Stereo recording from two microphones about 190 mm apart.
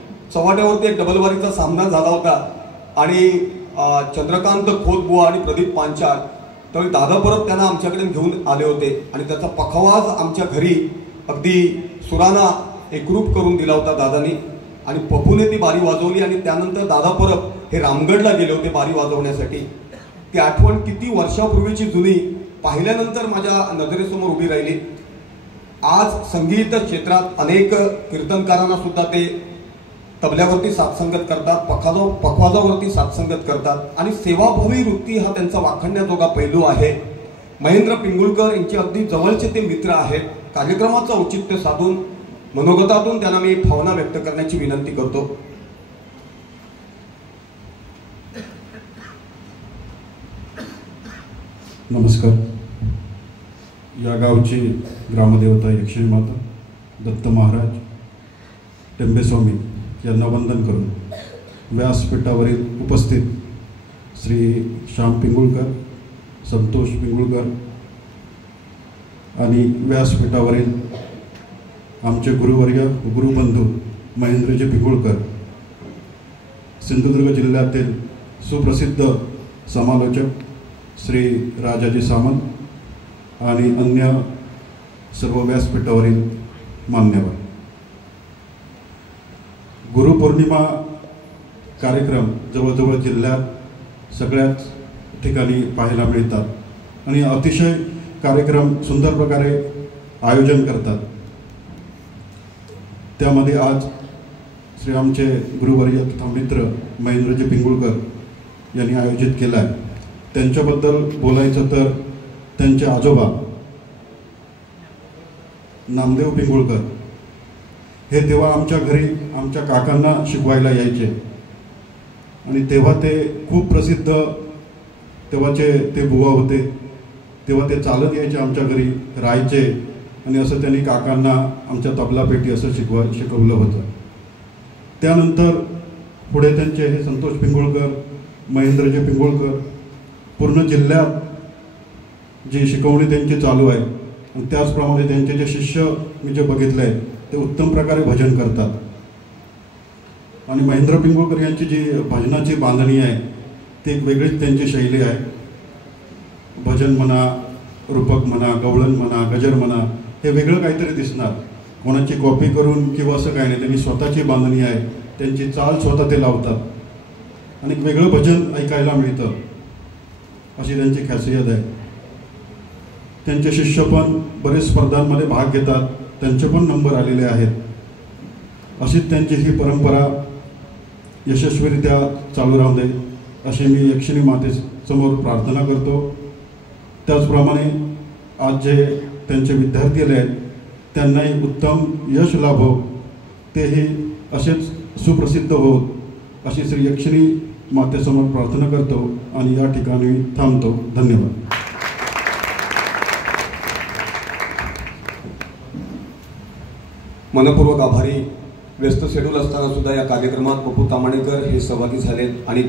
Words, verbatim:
चव्हाट्यावरती एक डबलवारीचा सामना झाला होता आणि चंद्रकांत खोतबुवा आणि प्रदीप पांचाळ तर दादा परत त्यांना आमच्याकडे घेऊन आले होते आणि त्याचा पखवाज आमच्या घरी अगदी सुराना एकरूप करून दिला होता दादानी आणि पप्पूने ती बारी वाजवली आणि त्यानंतर दादा परत हे रामगडला गेले होते बारी वाजवण्यासाठी। ती आठवण किती वर्षापूर्वीची जुनी पाहिल्यानंतर माझ्या नजरेसमोर उभी राहिली। आज संगीत क्षेत्रात अनेक कीर्तनकारांना सुद्धा ते तबल्यावरती साथसंगत करतात, पखालो पखवाजावरती साथसंगत करतात आणि सेवाभावी वृत्ती हा त्यांचा वाखण्याजोगा पैलू आहे। महेंद्र पिंगुळकर यांचे अगदी जवळचे ते मित्र आहेत। कार्यक्रमाचं औचित्य साधून मनोगतातून त्यांना मी भावना व्यक्त करण्याची विनंती करतो। नमस्कार। या गावची ग्रामदेवता यक्षिणी माता दत्त महाराज टेंबेस्वामी यांना वंदन करून व्यासपीठावरील उपस्थित श्री श्याम पिंगुळकर, संतोष पिंगुळकर आणि व्यासपीठावरील आमचे गुरुवर्य गुरुबंधू महेंद्रजी पिंगुळकर, सिंधुदुर्ग जिल्ह्यातील सुप्रसिद्ध समालोचक श्री राजाजी सामंत आणि अन्य सर्व व्यासपीठावरील मान्यवर, गुरुपौर्णिमा कार्यक्रम जवळजवळ जिल्ह्यात सगळ्याच ठिकाणी पाहायला मिळतात आणि अतिशय कार्यक्रम सुंदर प्रकारे आयोजन करतात। त्यामध्ये आज श्री आमचे गुरुवर्य तथा मित्र महेंद्रजी पिंगुळकर यांनी आयोजित केला आहे। त्यांच्याबद्दल बोलायचं तर त्यांचे आजोबा नामदेव पिंगुळकर हे तेव्हा आमच्या घरी आमच्या काकांना शिकवायला यायचे आणि तेव्हा ते खूप प्रसिद्ध तेव्हाचे ते बुवा होते। तेव्हा ते चालत यायचे आमच्या घरी राहायचे आणि असं त्यांनी काकांना आमच्या तबलापेटी असं शिकवा शिकवलं होतं। त्यानंतर पुढे त्यांचे हे संतोष पिंगुळकर, महेंद्रजी पिंगुळकर पूर्ण जिल्ह्यात जी शिकवणी त्यांची चालू आहे आणि त्याचप्रमाणे त्यांचे जे शिष्य मी जे बघितले आहे ते उत्तम प्रकारे भजन करतात आणि महेंद्र पिंगुळकर यांची जी भजनाची बांधणी आहे ती एक वेगळीच त्यांची शैली आहे। भजन म्हणा, रूपक म्हणा, गवळण म्हणा, गजर म्हणा, हे वेगळं काहीतरी दिसणार, कोणाची कॉपी करून किंवा असं काही नाही, त्यांनी स्वतःची बांधणी आहे, त्यांची चाल स्वतः ते लावतात आणि वेगळं भजन ऐकायला मिळतं, अशी त्यांची खासियत आहे। त्यांचे शिष्य पण बरेच स्पर्धांमध्ये भाग घेतात, त्यांचे पण नंबर आलेले आहेत। अशीच त्यांची ही परंपरा यशस्वीरित्या चालू राहू दे अशी मी यक्षिणी मातेसमोर प्रार्थना करतो। त्याचप्रमाणे आज जे त्यांचे विद्यार्थी आले आहेत त्यांनाही उत्तम यश लाभो, तेही असेच सुप्रसिद्ध होत अशी श्री यक्षिणी मातेसमोर प्रार्थना करतो आणि या ठिकाणी थांबतो। धन्यवाद। मनपूर्वक आभारी। व्यस्त शेड्यूल असताना सुद्धा या कार्यक्रमात पप्पू तामाणेकर हे सहभागी झालेत आणि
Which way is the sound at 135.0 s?
50° right (ahead or behind).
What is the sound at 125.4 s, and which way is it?
A man's voice, 50° right (ahead or behind).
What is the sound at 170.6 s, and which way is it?
A man's voice, 50° right (ahead or behind).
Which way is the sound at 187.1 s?
50° right (ahead or behind).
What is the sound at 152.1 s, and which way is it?
A man's voice, 50° right (ahead or behind).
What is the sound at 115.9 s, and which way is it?
A man's voice, 50° right (ahead or behind).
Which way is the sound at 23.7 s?
50° right (ahead or behind).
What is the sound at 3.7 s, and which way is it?
A man's voice, 40° right (ahead or behind).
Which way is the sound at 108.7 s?
50° right (ahead or behind).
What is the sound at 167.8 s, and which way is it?
A man's voice, 50° right (ahead or behind).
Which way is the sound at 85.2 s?
50° right (ahead or behind).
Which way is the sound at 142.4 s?
50° right (ahead or behind).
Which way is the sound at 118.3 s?
50° right (ahead or behind).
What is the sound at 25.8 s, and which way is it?
A man's voice, 50° right (ahead or behind).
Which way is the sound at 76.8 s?
50° right (ahead or behind).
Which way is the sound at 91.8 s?
50° right (ahead or behind).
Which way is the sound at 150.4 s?
50° right (ahead or behind).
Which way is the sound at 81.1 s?
50° right (ahead or behind).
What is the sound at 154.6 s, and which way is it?
A man's voice, 50° right (ahead or behind).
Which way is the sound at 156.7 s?
50° right (ahead or behind).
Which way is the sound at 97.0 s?
50° right (ahead or behind).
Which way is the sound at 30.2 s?
50° right (ahead or behind).